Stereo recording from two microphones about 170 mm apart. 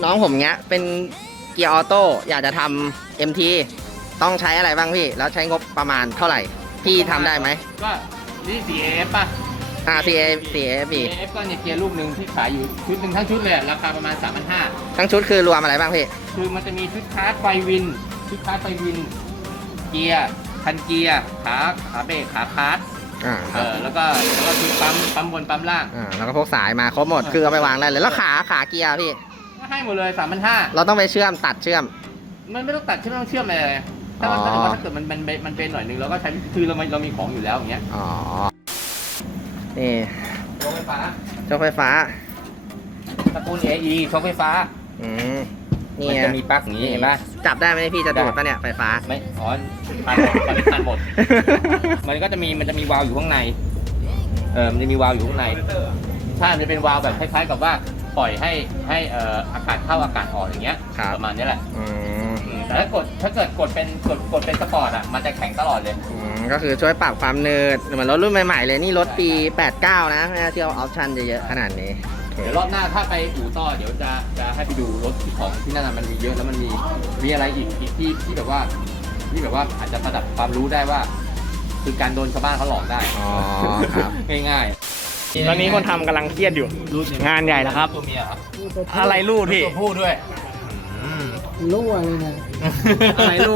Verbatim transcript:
น้องผมเงี้ยเป็นเกียร์ออโต้อยากจะทำ เอ็ม ที ต้องใช้อะไรบ้างพี่แล้วใช้งบประมาณเท่าไหร่พี่ทำได้ไหมก็นี่ ซี เอ เอฟ ป่ะอ่า ซี เอ ซี เอ เอฟ ซี เอ เอฟ ก็เนี่ยเกียร์ลูกหนึ่งที่ขายอยู่ชุดหนึ่งทั้งชุดเลยราคาประมาณ สามพันห้าร้อย ทั้งชุดคือรวมอะไรบ้างพี่คือมันจะมีชุดคาร์ดไฟวินชุดคาร์ดไฟวินเกียร์คันเกียร์ขาขาเบรกขาคาร์ดอ่าเออแล้วก็แล้วก็ชุดปั๊มปั๊มบนปั๊มล่างอ่าแล้วก็พวกสายมาครบหมดคือเอาไปวางได้เลยแล้วขาขาเกียร์พี่ก็ให้หมดเลย สามพันห้าร้อย เราต้องไปเชื่อมตัดเชื่อมมันไม่ต้องตัดเชื่อมต้องเชื่อมเลยถ้ามันถ้าเกิดมันมันมันเป็นหน่อยนึงเราก็ใช้คือเราเรามีของอยู่แล้วอย่างเงี้ยอ๋อนี่โชคไฟฟ้าโชคไฟฟ้าตระกูล เอ อี โชคไฟฟ้าอืมนี่มันจะมีปลั๊กอย่างนี้เห็นไหมจับได้ไหมพี่จะดูดป่ะเนี่ยไฟฟ้าไม่อ๋อตันหมดตันหมดมันก็จะมีมันจะมีวาล์วอยู่ข้างในเออมันจะมีวาล์วอยู่ข้างในถ้ามันจะเป็นวาล์วแบบคล้ายๆกับว่าปล่อยให้ให้เอ่ออากาศเข้าอากาศออกอย่างเงี้ยประมาณนี้แหละแต่ถ้ากดถ้าเกิดกดเป็นกดกดเป็นสปอร์ตอ่ะมันจะแข็งตลอดเลยก็คือช่วยปรับความเนิร์ดเหมือนรถรุ่นใหม่ๆเลยนี่รถปีแปดเก้านะไม่น่าเชื่อว่าออปชั่นจะเยอะขนาดนี้เดี๋ยวรอบหน้าถ้าไปอู่ต่อเดี๋ยวจะจะให้ไปดูรถของที่นั่นมันมีเยอะแล้วมันมีมีอะไรอีกที่ที่แบบว่าที่แบบว่าอาจจะประดับความรู้ได้ว่าคือการโดนชาวบ้านเขาหลอกได้อ๋อครับง่ายๆตอนนี้คนทำกำลังเครียดอยู่งานใหญ่นะครับตัวเมียอะไรรูดพี่ตัวผู้ด้วยรูดอะไรนะอะไรรูด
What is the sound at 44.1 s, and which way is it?
Speech, 20° left (ahead or behind).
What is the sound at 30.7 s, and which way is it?
Speech, 25° left (ahead or behind).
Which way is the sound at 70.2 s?
25° left (ahead or behind).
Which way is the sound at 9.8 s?
20° left (ahead or behind).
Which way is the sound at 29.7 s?
10° right (ahead or behind).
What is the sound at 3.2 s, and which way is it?
Speech, 20° left (ahead or behind).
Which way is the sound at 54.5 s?
25° left (ahead or behind).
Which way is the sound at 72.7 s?
25° right (ahead or behind).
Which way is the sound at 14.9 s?
5° left (ahead or behind).